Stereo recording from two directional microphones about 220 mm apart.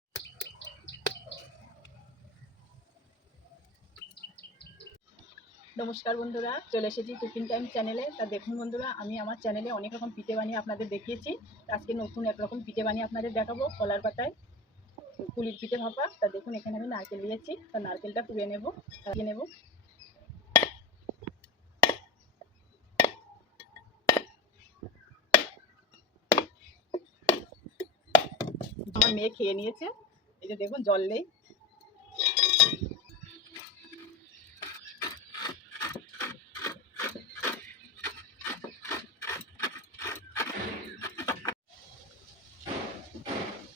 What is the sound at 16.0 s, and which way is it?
Speech, 20° left (ahead or behind).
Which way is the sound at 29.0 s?
25° left (ahead or behind).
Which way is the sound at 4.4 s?
50° left (ahead or behind).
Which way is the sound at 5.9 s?
25° left (ahead or behind).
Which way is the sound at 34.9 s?
15° left (ahead or behind).